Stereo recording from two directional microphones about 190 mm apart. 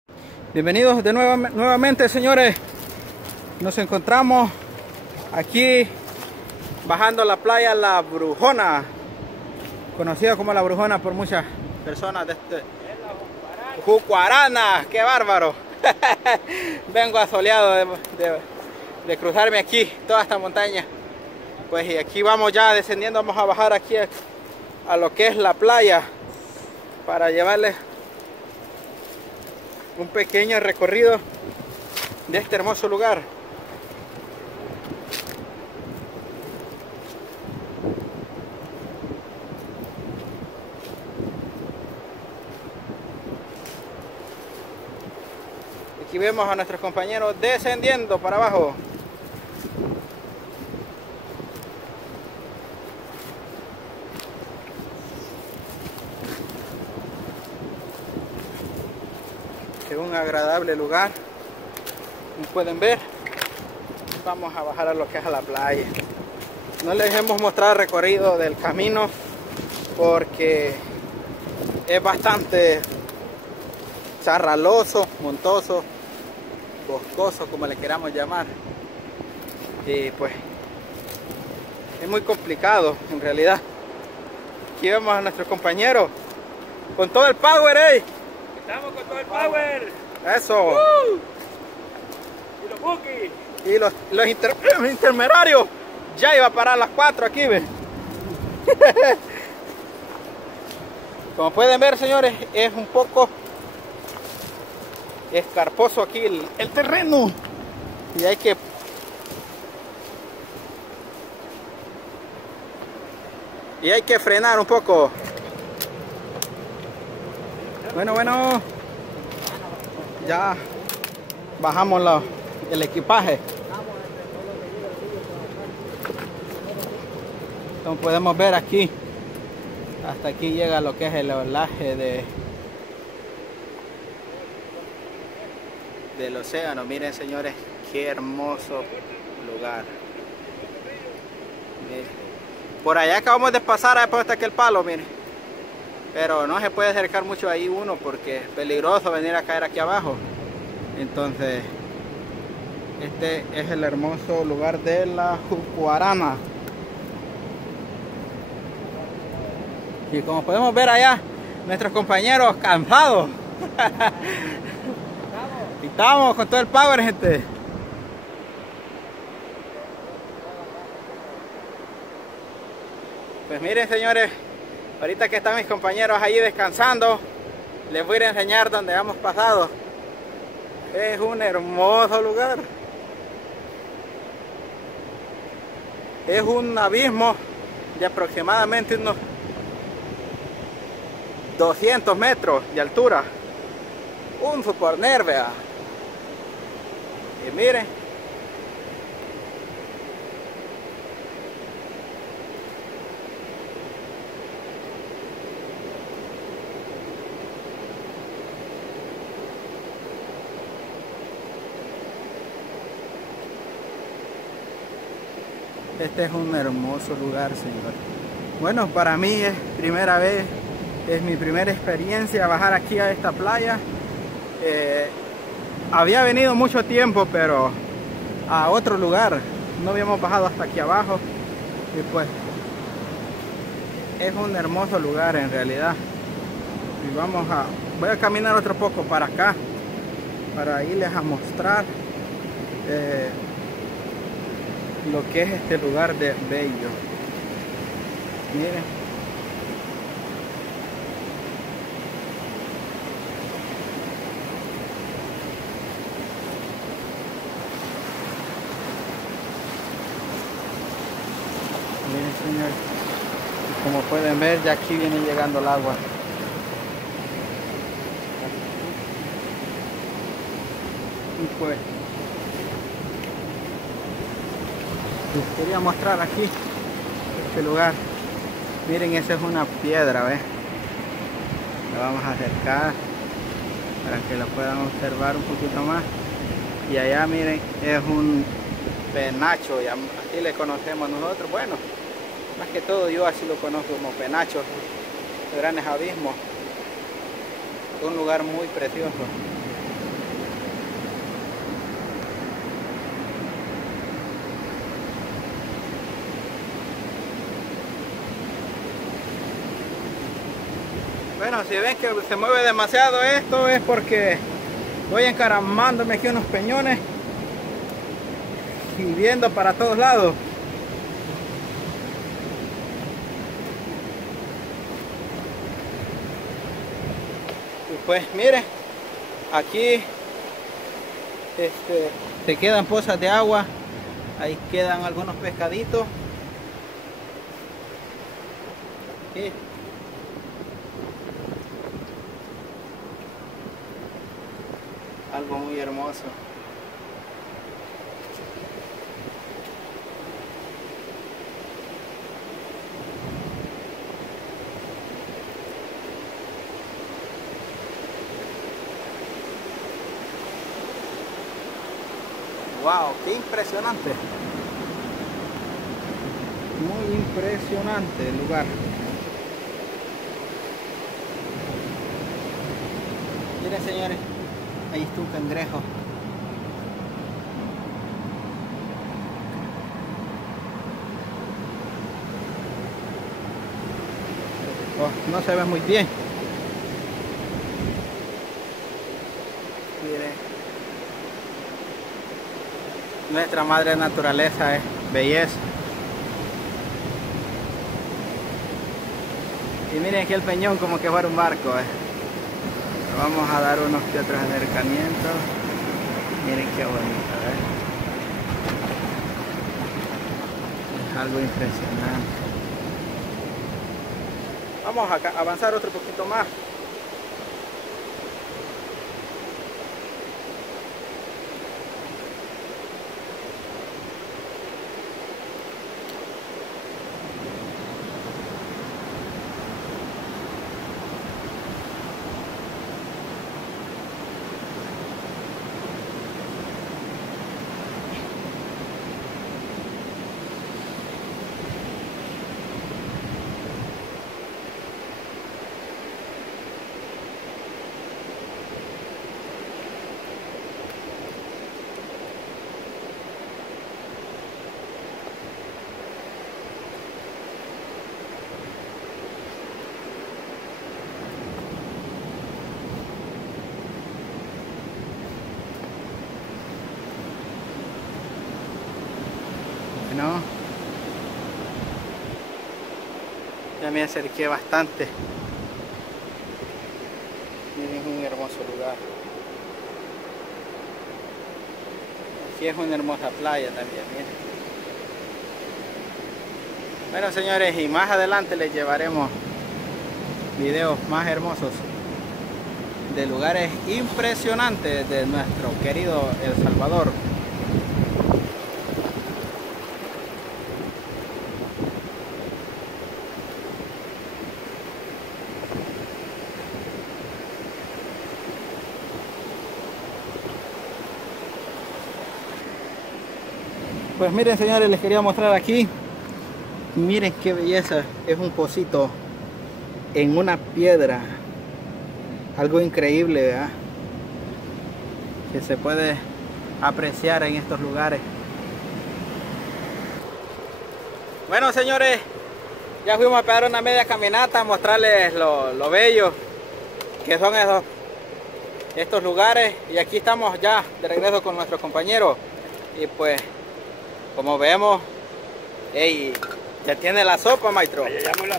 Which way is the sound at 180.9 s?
10° left (ahead or behind).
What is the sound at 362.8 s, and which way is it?
Speech, 15° left (ahead or behind).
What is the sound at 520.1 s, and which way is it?
Speech, 5° right (ahead or behind).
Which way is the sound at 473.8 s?
Centre (ahead or behind).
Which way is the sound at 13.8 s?
Centre (ahead or behind).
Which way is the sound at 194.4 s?
15° left (ahead or behind).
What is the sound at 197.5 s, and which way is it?
Speech, 10° left (ahead or behind).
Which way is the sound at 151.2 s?
Centre (ahead or behind).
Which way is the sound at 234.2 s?
15° left (ahead or behind).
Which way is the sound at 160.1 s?
10° left (ahead or behind).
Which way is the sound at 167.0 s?
10° left (ahead or behind).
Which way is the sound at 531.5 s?
Centre (ahead or behind).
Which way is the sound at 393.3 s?
10° left (ahead or behind).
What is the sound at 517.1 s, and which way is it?
Speech, centre (ahead or behind).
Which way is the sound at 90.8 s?
Centre (ahead or behind).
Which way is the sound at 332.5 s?
5° left (ahead or behind).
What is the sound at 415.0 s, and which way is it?
Speech, 10° left (ahead or behind).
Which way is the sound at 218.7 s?
15° left (ahead or behind).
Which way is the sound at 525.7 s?
10° right (ahead or behind).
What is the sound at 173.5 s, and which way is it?
Speech, 5° left (ahead or behind).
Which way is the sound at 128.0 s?
10° left (ahead or behind).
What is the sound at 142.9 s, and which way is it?
Speech, centre (ahead or behind).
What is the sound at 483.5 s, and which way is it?
Speech, 5° left (ahead or behind).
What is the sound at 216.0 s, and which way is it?
Speech, 15° left (ahead or behind).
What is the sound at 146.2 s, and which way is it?
Speech, 5° left (ahead or behind).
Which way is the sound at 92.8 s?
10° left (ahead or behind).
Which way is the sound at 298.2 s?
5° left (ahead or behind).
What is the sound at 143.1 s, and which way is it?
Speech, centre (ahead or behind).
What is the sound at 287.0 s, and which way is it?
Speech, 5° left (ahead or behind).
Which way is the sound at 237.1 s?
10° left (ahead or behind).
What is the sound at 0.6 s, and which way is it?
Speech, 10° right (ahead or behind).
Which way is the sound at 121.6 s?
5° left (ahead or behind).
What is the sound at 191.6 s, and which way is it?
Speech, 15° left (ahead or behind).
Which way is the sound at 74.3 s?
15° left (ahead or behind).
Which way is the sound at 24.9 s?
10° left (ahead or behind).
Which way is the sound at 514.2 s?
10° right (ahead or behind).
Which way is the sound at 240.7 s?
15° left (ahead or behind).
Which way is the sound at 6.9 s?
10° right (ahead or behind).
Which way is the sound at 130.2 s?
10° left (ahead or behind).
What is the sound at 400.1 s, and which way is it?
Speech, 5° left (ahead or behind).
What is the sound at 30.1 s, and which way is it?
Speech, 10° left (ahead or behind).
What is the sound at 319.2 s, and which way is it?
Speech, 10° left (ahead or behind).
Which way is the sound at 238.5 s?
15° left (ahead or behind).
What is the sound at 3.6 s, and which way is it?
Speech, 10° right (ahead or behind).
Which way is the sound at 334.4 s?
Centre (ahead or behind).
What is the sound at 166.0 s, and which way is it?
Speech, 10° left (ahead or behind).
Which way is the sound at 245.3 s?
10° left (ahead or behind).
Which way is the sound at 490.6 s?
Centre (ahead or behind).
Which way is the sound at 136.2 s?
Centre (ahead or behind).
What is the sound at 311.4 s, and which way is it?
Speech, 5° left (ahead or behind).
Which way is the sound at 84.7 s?
5° left (ahead or behind).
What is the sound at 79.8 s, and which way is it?
Speech, 5° left (ahead or behind).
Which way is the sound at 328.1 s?
5° left (ahead or behind).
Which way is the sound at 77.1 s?
15° left (ahead or behind).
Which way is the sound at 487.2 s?
Centre (ahead or behind).